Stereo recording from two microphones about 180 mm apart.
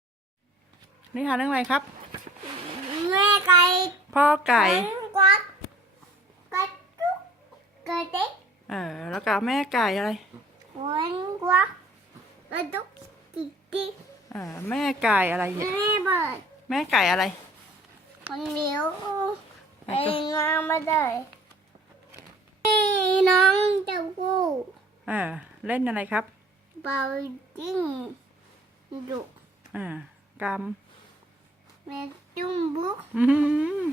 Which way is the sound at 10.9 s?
20° right (ahead or behind).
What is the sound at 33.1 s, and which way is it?
Speech, 5° right (ahead or behind).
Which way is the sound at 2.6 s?
30° right (ahead or behind).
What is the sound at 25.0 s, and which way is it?
Speech, 10° right (ahead or behind).